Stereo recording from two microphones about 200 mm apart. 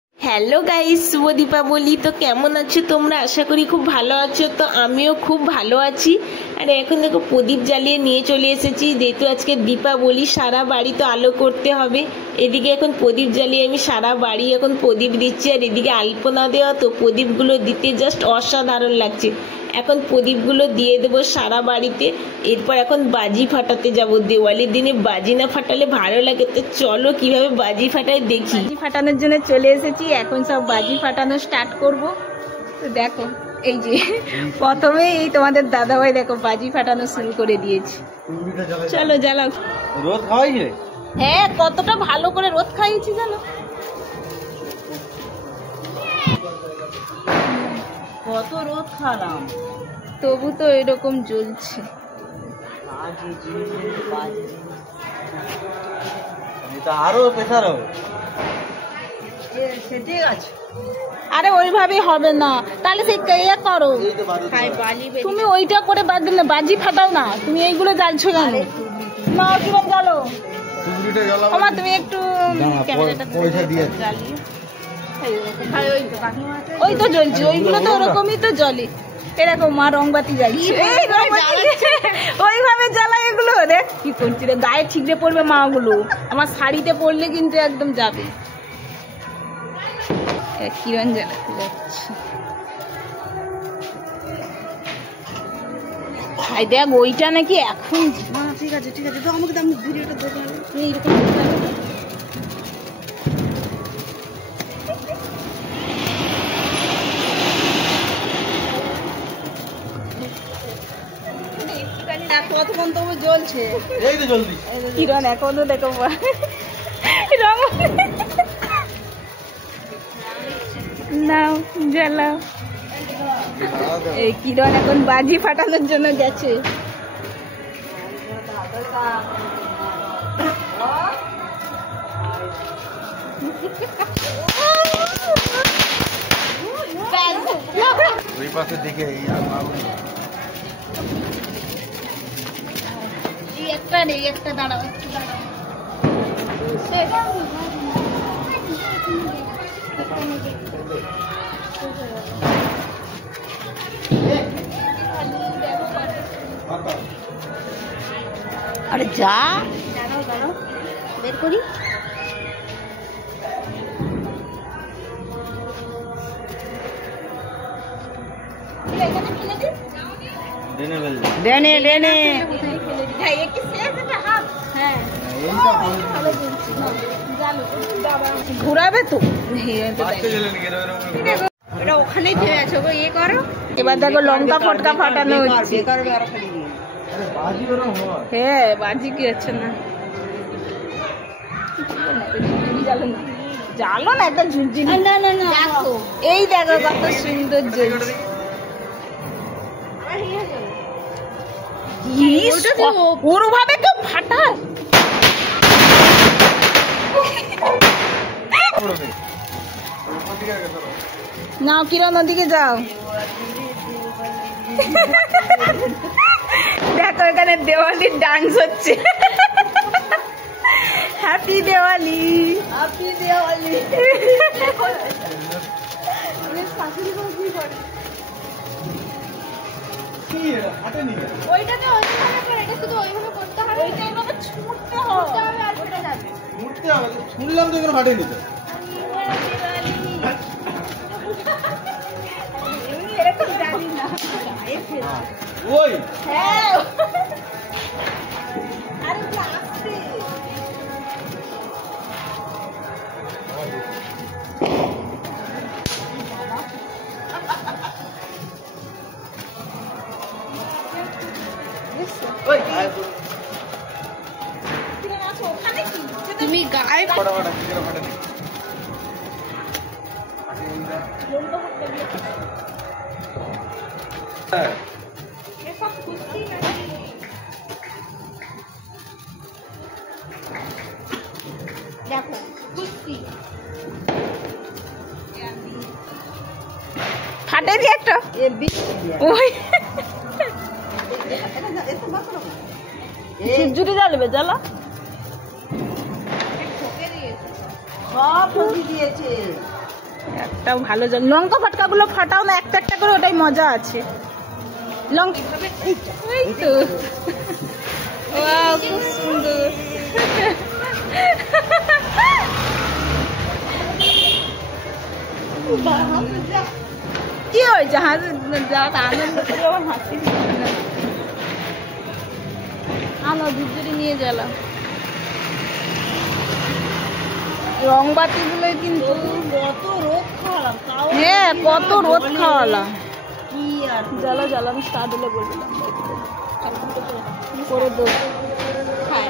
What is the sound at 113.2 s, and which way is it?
Speech, 20° right (ahead or behind).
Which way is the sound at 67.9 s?
10° right (ahead or behind).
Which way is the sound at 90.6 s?
5° left (ahead or behind).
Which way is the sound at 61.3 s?
Centre (ahead or behind).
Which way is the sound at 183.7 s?
10° right (ahead or behind).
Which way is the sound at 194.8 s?
30° left (ahead or behind).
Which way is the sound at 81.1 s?
35° left (ahead or behind).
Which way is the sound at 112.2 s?
55° right (ahead or behind).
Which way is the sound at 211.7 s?
25° right (ahead or behind).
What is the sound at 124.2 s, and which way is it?
A woman's voice, 10° right (ahead or behind).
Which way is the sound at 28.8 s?
5° left (ahead or behind).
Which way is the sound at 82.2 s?
5° left (ahead or behind).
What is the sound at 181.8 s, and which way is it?
Speech, 60° left (ahead or behind).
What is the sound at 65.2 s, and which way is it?
A woman's voice, 5° right (ahead or behind).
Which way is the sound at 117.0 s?
5° right (ahead or behind).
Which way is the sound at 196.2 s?
Centre (ahead or behind).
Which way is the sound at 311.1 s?
Centre (ahead or behind).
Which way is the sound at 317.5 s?
Centre (ahead or behind).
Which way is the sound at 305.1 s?
15° right (ahead or behind).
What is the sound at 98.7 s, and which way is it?
Speech, 45° left (ahead or behind).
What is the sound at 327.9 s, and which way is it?
Speech, 10° left (ahead or behind).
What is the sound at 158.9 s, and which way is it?
Speech, 10° left (ahead or behind).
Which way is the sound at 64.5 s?
35° left (ahead or behind).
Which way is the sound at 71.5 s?
Centre (ahead or behind).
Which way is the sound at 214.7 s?
15° right (ahead or behind).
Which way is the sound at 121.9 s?
10° right (ahead or behind).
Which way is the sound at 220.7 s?
15° right (ahead or behind).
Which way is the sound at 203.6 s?
Centre (ahead or behind).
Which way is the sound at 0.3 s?
50° left (ahead or behind).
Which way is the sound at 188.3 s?
10° right (ahead or behind).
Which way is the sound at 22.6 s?
30° left (ahead or behind).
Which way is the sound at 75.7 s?
5° left (ahead or behind).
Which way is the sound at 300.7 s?
10° right (ahead or behind).